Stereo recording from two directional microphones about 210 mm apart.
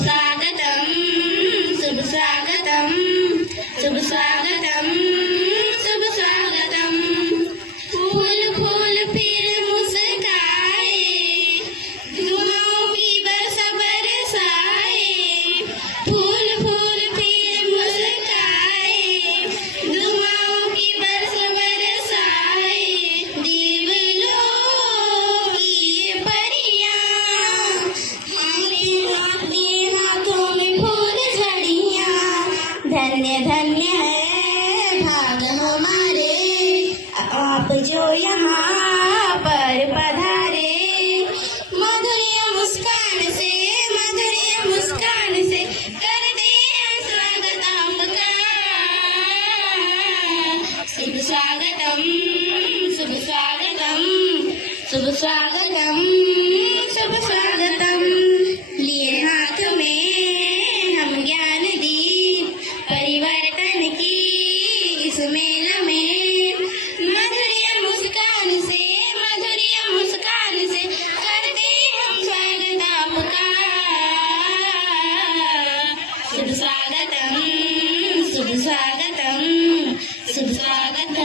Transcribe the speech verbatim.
స్వాగతం శుభ స్వాగతం శుభ స్వాగతం శుభ స్వాగతం फूल फूल फिर मुस्काए दुआओं की बरसा बरसाए फूल फूल फिर मुस्काए दुआओं की बरसा बरसाए देवलोक की परियां हमें अपने हाथों में फूल झड़ियां धन्य धन्य है भाग हमारे आप जो यहाँ पर पधारे मधुर मुस्कान से मधुर मुस्कान से करते हैं स्वागत आपका शुभ स्वागतम शुभ स्वागतम शुभ स्वागतम शुभ स्वागतम लिए हाथ में हम ज्ञान दीप परिवर्तन की इस मेला में शुभ स्वागतम शुभ स्वागतम शुभ स्वागतम।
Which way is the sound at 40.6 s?
15° right (ahead or behind).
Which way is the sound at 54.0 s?
20° right (ahead or behind).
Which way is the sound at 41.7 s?
20° right (ahead or behind).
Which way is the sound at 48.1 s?
45° right (ahead or behind).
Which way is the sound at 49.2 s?
50° right (ahead or behind).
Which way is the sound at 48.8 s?
30° right (ahead or behind).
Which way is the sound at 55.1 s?
10° left (ahead or behind).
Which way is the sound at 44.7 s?
50° right (ahead or behind).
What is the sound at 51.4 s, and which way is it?
Music, 50° right (ahead or behind).